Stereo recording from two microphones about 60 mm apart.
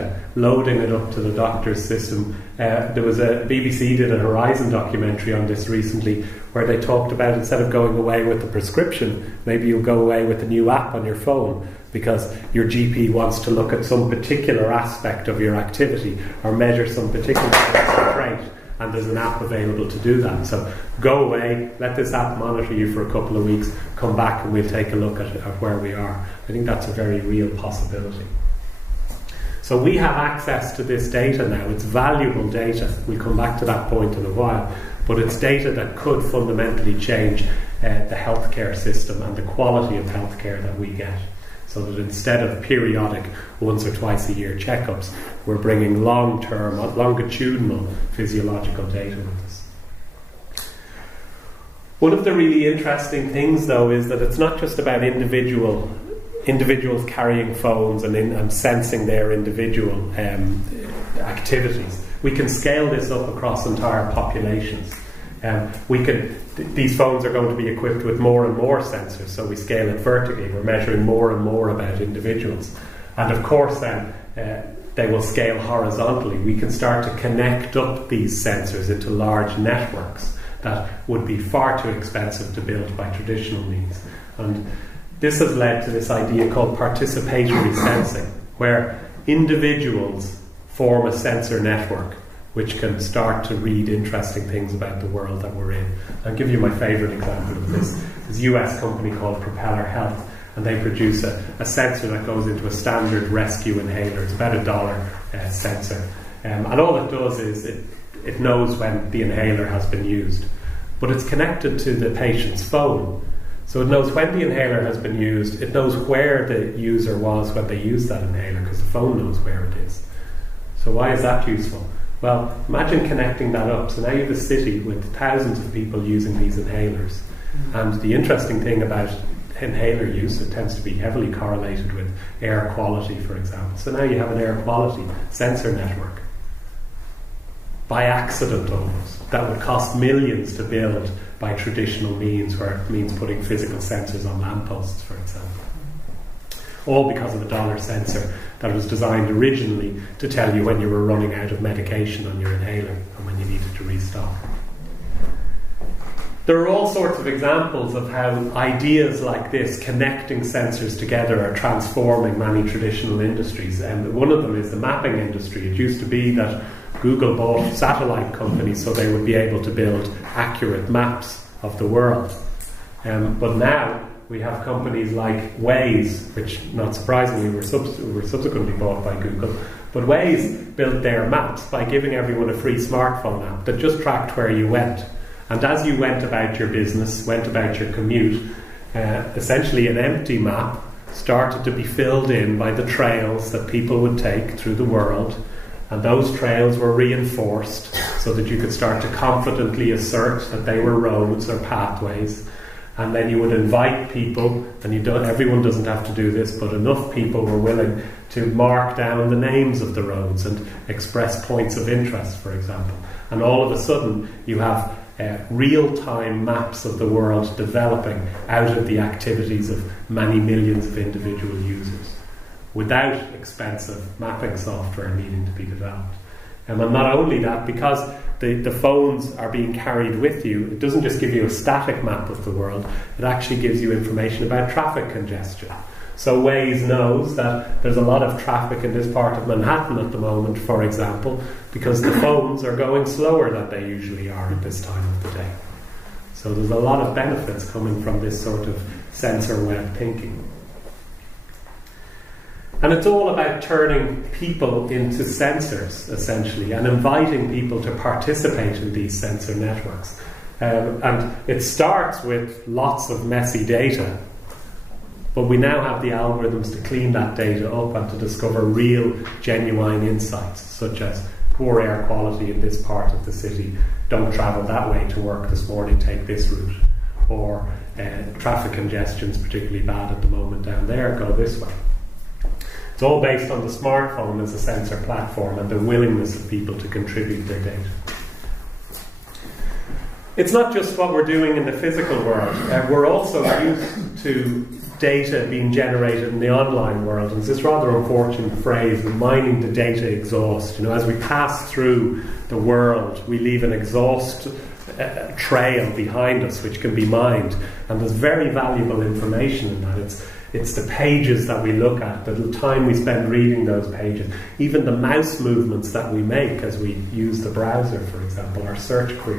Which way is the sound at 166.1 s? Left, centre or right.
Left.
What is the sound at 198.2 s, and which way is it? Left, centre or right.
Speech, centre.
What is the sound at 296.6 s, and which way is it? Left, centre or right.
A man's voice, centre.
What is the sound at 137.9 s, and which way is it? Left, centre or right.
A man's voice, centre.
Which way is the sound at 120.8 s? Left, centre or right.
Centre.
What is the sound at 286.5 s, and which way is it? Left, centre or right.
Speech, centre.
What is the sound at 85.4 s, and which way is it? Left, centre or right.
A man's voice, centre.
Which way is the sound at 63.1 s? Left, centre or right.
Centre.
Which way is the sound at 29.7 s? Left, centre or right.
Centre.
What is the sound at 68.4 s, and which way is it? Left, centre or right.
A man's voice, centre.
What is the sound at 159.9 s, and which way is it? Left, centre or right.
Speech, centre.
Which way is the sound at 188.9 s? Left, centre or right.
Centre.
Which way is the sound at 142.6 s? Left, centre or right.
Centre.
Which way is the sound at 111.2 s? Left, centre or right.
Centre.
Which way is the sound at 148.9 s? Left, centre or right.
Centre.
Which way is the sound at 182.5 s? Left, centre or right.
Centre.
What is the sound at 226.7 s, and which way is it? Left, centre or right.
Speech, centre.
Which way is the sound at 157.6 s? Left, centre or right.
Centre.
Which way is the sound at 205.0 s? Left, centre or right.
Centre.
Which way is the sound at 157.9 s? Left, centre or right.
Centre.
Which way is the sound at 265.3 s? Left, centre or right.
Centre.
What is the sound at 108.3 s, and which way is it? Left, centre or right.
A man's voice, centre.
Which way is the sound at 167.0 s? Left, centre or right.
Centre.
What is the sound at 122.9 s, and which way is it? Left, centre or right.
A man's voice, centre.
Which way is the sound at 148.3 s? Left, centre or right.
Centre.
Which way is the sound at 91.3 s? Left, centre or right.
Centre.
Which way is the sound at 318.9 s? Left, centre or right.
Centre.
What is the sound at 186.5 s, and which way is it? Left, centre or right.
A man's voice, centre.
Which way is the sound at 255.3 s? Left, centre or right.
Left.